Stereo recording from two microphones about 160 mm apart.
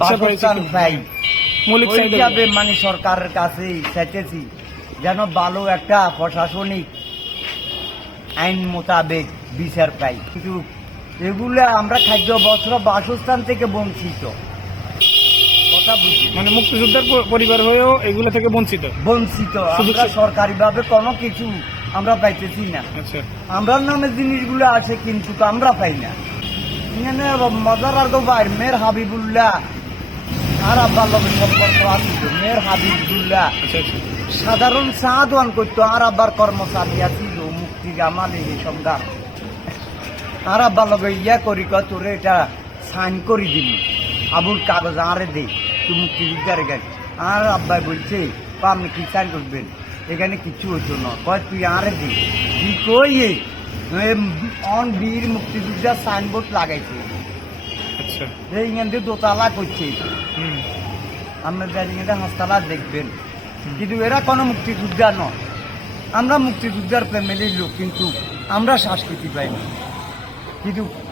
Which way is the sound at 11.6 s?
10° right (ahead or behind).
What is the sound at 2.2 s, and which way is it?
Speech, 10° right (ahead or behind).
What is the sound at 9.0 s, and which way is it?
Speech, 10° left (ahead or behind).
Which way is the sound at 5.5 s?
5° left (ahead or behind).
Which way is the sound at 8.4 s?
Centre (ahead or behind).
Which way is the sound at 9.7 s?
5° right (ahead or behind).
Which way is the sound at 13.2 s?
10° left (ahead or behind).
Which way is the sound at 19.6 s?
10° left (ahead or behind).